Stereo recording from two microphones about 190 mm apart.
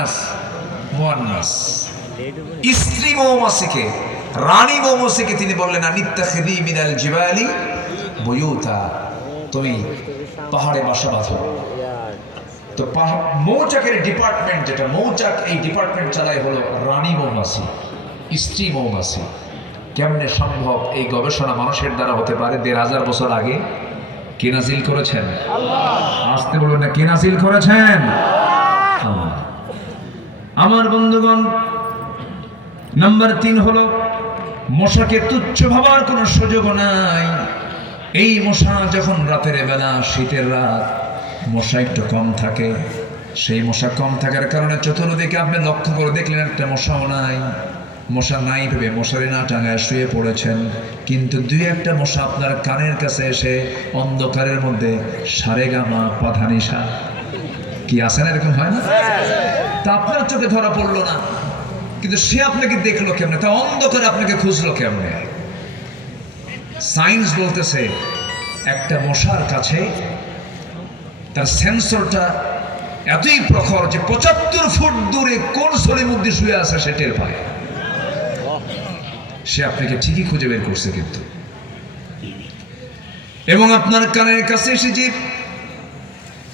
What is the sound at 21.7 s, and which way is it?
A man's voice, 5° right (ahead or behind).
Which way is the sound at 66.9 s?
70° right (ahead or behind).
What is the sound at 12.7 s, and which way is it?
A man's voice, 40° left (ahead or behind).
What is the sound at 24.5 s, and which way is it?
A man's voice, 90° right.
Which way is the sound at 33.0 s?
85° right.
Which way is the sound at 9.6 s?
25° left (ahead or behind).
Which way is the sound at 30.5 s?
90° right.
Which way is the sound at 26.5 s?
85° right.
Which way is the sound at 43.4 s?
70° right (ahead or behind).